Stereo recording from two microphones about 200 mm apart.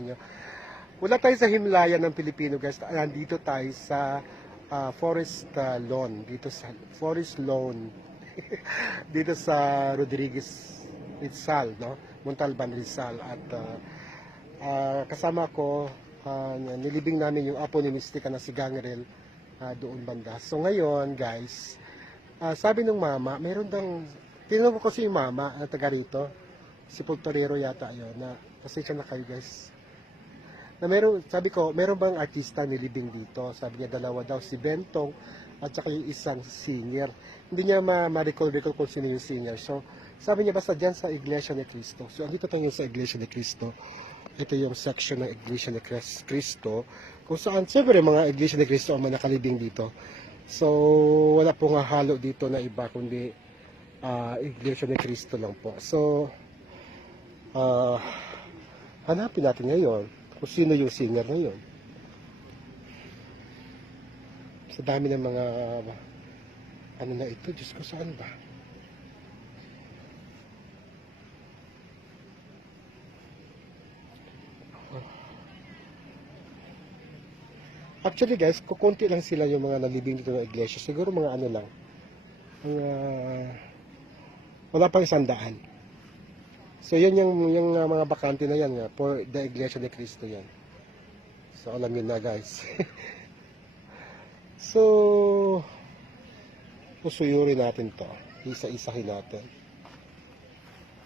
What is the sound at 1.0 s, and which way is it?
Speech, 10° right (ahead or behind).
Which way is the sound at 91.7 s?
20° right (ahead or behind).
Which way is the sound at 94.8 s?
25° right (ahead or behind).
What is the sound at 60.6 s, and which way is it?
Speech, 20° right (ahead or behind).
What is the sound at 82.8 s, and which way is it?
Mantra, 50° right (ahead or behind).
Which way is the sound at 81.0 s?
25° right (ahead or behind).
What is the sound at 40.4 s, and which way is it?
Speech, 20° right (ahead or behind).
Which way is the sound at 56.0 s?
25° right (ahead or behind).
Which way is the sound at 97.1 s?
30° right (ahead or behind).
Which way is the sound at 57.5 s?
20° right (ahead or behind).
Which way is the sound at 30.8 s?
20° right (ahead or behind).